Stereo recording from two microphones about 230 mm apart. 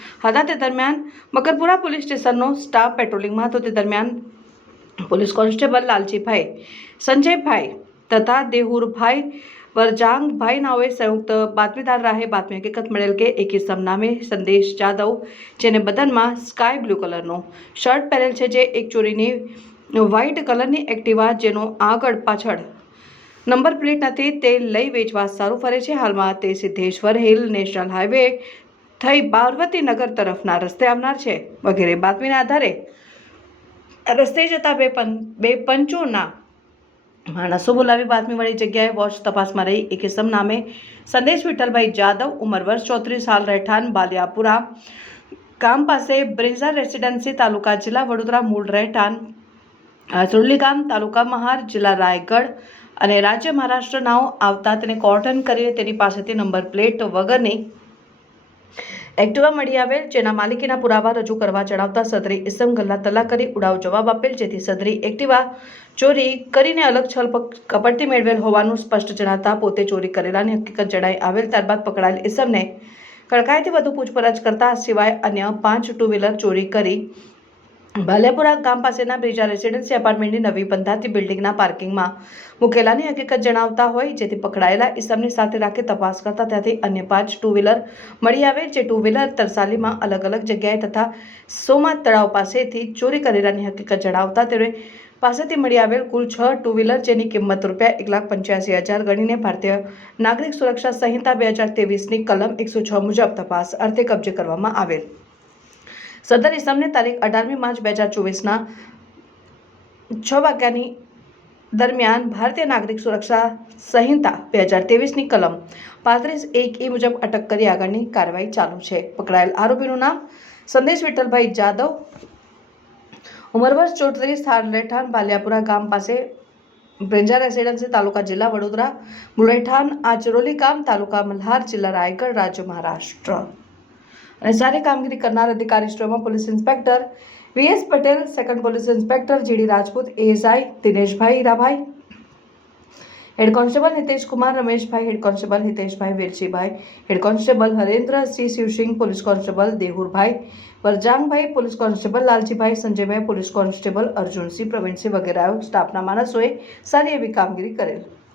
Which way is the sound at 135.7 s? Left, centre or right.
Centre.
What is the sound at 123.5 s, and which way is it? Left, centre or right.
A woman's voice, centre.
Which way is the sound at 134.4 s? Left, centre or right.
Centre.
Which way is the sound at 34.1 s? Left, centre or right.
Centre.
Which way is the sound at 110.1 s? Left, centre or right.
Centre.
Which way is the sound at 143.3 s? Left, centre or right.
Centre.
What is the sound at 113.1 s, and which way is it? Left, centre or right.
A woman's voice, centre.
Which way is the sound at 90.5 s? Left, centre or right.
Centre.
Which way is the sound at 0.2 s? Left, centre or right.
Centre.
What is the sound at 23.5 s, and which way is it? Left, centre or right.
A woman's voice, centre.